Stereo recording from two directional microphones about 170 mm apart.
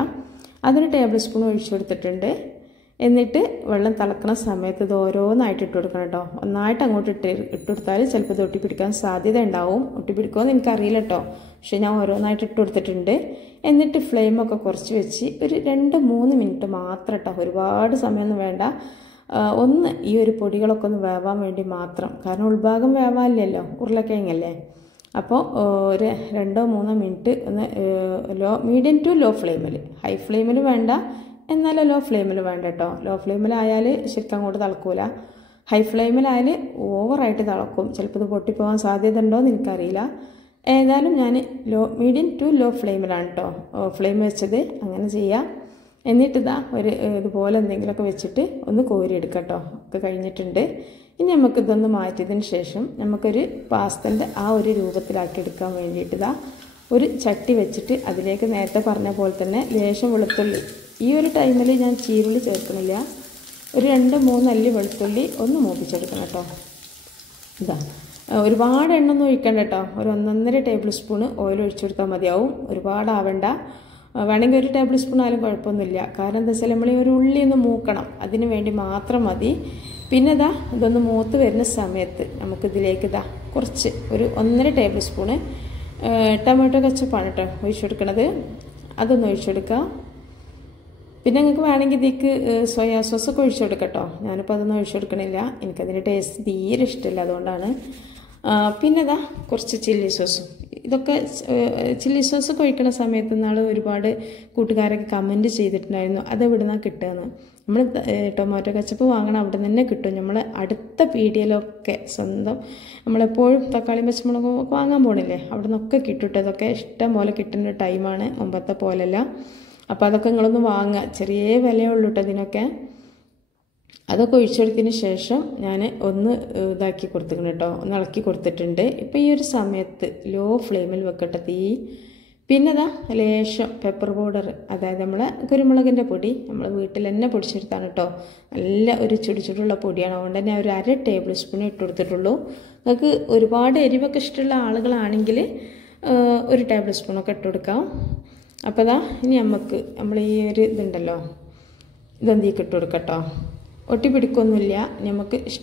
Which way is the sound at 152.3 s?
30° left (ahead or behind).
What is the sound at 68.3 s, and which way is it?
A woman's voice, 30° left (ahead or behind).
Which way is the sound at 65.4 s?
25° left (ahead or behind).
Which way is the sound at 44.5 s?
25° left (ahead or behind).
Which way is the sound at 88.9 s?
30° left (ahead or behind).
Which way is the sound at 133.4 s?
30° left (ahead or behind).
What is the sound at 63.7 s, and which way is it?
Frying, 30° left (ahead or behind).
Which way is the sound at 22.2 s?
30° left (ahead or behind).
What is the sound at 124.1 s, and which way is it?
A woman's voice, 30° left (ahead or behind).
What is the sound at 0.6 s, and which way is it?
A woman's voice, 25° left (ahead or behind).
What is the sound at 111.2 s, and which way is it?
A woman's voice, 35° left (ahead or behind).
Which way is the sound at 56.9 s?
30° left (ahead or behind).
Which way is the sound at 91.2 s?
35° left (ahead or behind).